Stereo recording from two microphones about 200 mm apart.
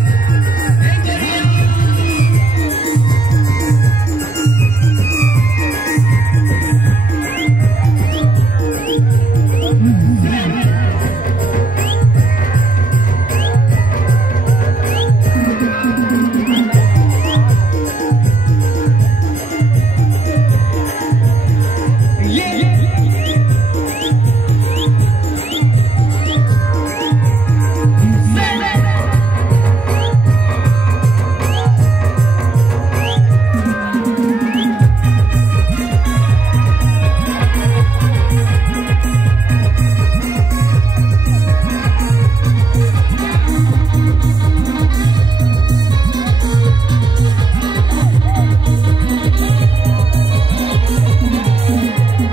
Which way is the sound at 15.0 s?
40° left (ahead or behind).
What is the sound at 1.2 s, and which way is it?
Music, 40° left (ahead or behind).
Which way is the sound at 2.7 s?
30° left (ahead or behind).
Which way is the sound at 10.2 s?
40° left (ahead or behind).